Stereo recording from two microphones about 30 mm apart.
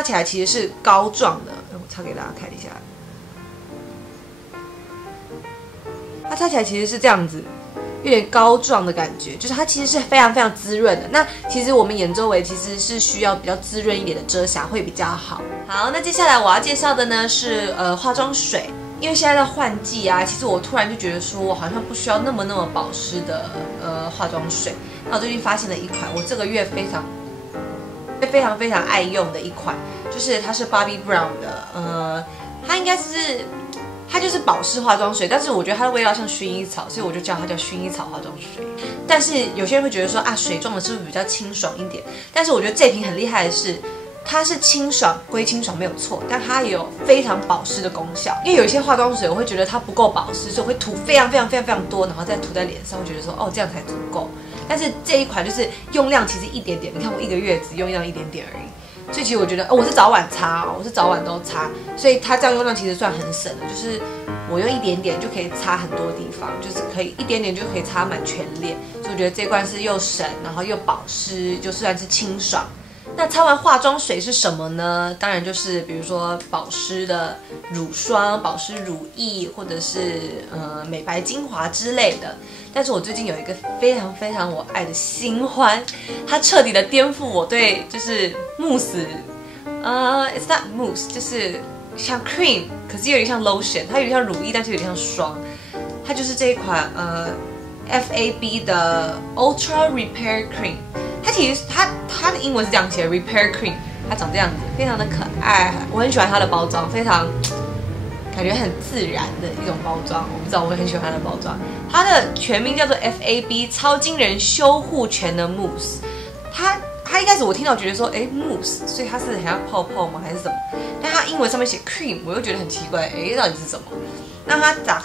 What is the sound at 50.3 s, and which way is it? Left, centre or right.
Speech, left.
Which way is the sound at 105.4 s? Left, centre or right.
Left.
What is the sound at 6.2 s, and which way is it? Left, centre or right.
A woman's voice, left.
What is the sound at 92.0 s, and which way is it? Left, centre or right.
A woman's voice, centre.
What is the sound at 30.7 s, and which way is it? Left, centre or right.
Speech, centre.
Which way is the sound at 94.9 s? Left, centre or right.
Left.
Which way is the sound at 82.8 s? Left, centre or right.
Left.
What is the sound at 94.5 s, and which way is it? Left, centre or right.
A woman's voice, left.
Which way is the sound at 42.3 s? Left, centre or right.
Left.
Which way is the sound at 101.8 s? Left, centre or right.
Left.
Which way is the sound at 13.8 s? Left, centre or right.
Centre.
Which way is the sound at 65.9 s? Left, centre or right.
Centre.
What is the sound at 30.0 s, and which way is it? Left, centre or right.
Speech, left.